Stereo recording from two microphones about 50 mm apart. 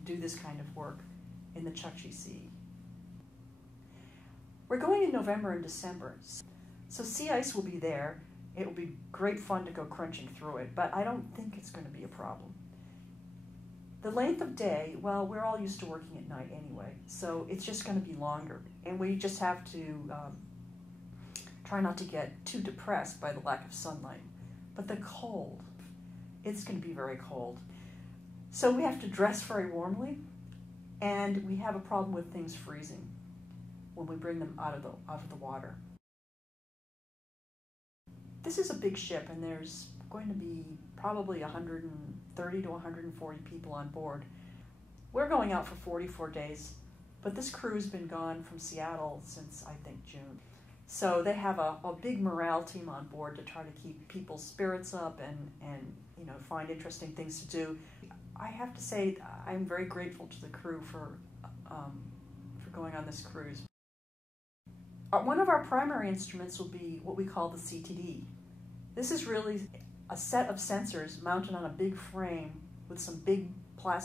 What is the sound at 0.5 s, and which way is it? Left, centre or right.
A woman's voice, centre.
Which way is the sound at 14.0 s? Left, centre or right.
Centre.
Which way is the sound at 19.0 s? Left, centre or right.
Centre.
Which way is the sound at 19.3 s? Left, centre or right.
Centre.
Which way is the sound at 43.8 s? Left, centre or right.
Centre.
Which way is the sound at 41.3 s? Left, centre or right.
Left.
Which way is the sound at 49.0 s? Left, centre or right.
Centre.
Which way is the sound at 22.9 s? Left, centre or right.
Centre.